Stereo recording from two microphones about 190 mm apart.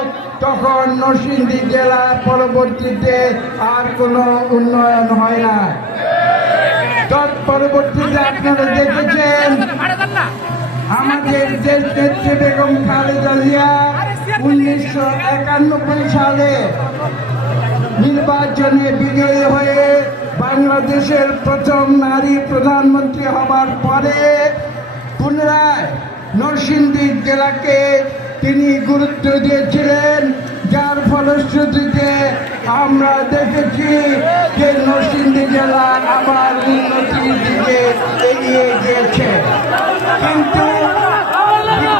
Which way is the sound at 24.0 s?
20° left (ahead or behind).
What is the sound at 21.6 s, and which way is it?
Speech, 15° left (ahead or behind).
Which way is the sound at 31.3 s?
20° left (ahead or behind).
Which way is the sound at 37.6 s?
20° left (ahead or behind).